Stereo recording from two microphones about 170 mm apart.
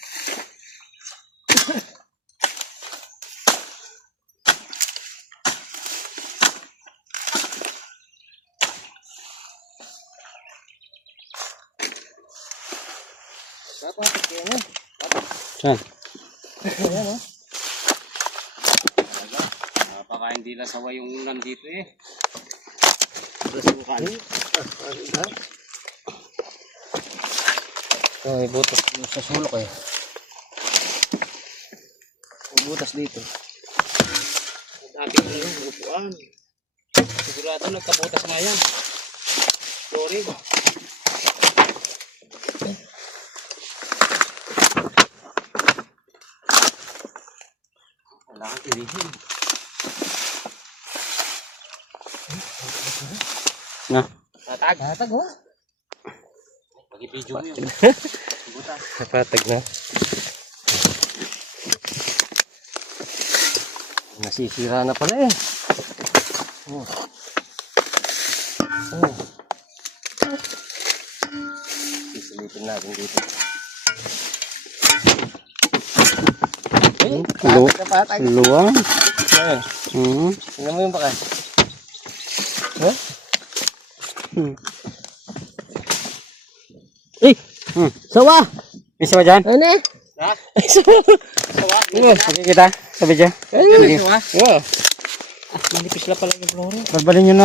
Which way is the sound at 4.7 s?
55° right (ahead or behind).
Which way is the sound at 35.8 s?
50° right (ahead or behind).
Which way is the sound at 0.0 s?
70° left (ahead or behind).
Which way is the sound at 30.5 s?
50° right (ahead or behind).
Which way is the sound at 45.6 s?
Centre (ahead or behind).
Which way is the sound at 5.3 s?
55° right (ahead or behind).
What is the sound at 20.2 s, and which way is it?
Speech, 80° right.